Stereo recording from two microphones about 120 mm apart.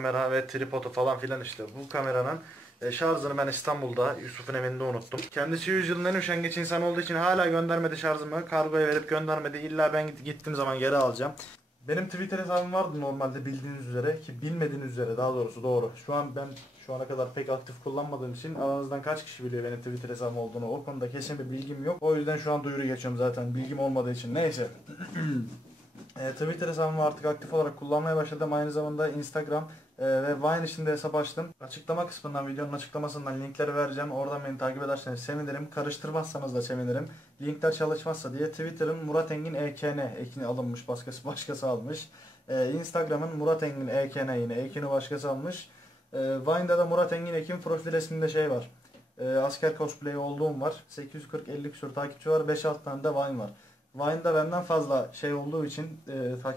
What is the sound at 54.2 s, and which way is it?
Speech, 40° left (ahead or behind).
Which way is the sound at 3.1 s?
Centre (ahead or behind).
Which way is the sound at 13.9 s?
40° left (ahead or behind).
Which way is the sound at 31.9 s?
15° left (ahead or behind).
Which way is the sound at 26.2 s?
40° left (ahead or behind).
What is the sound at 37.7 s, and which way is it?
Speech, 15° left (ahead or behind).